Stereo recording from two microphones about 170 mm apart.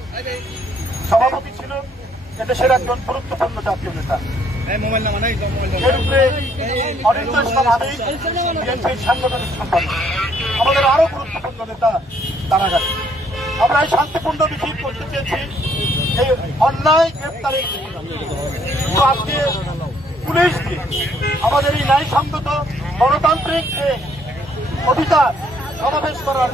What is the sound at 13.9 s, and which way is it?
Speech, centre (ahead or behind).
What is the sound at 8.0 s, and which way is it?
Speech, 40° right (ahead or behind).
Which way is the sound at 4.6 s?
50° right (ahead or behind).